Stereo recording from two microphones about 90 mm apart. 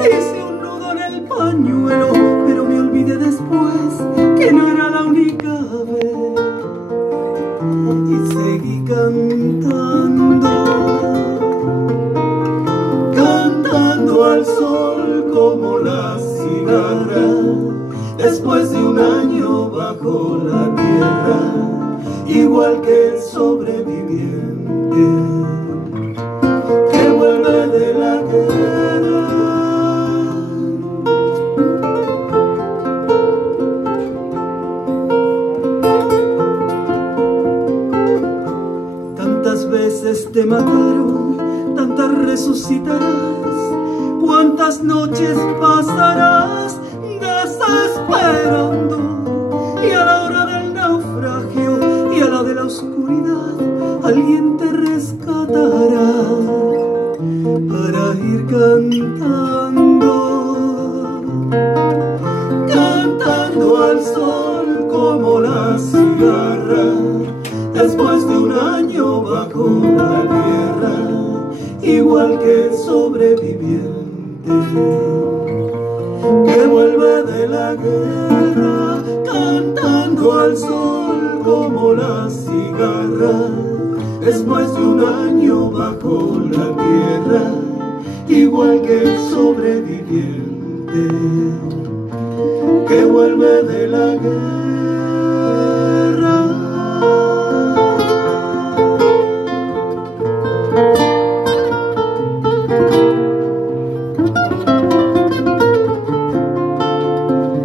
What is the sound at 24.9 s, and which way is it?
Music, 40° right (ahead or behind).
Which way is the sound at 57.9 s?
45° right (ahead or behind).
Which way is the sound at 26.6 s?
35° right (ahead or behind).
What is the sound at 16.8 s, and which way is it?
A capella, 40° right (ahead or behind).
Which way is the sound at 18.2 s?
45° right (ahead or behind).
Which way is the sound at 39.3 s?
40° right (ahead or behind).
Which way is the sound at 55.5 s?
45° right (ahead or behind).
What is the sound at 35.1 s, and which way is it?
Music, 40° right (ahead or behind).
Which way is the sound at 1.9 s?
35° right (ahead or behind).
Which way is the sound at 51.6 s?
45° right (ahead or behind).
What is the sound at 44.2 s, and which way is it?
Music, 40° right (ahead or behind).